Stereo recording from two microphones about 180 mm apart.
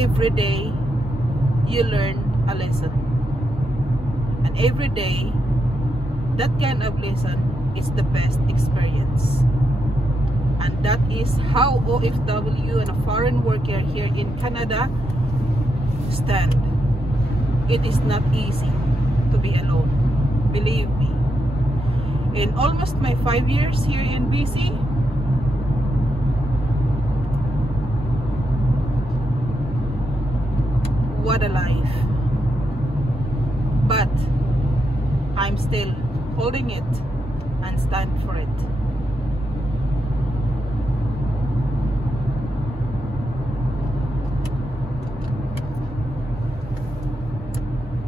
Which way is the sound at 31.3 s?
30° right (ahead or behind).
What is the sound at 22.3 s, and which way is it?
Speech, 30° right (ahead or behind).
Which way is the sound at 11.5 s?
30° right (ahead or behind).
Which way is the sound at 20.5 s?
30° right (ahead or behind).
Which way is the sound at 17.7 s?
30° right (ahead or behind).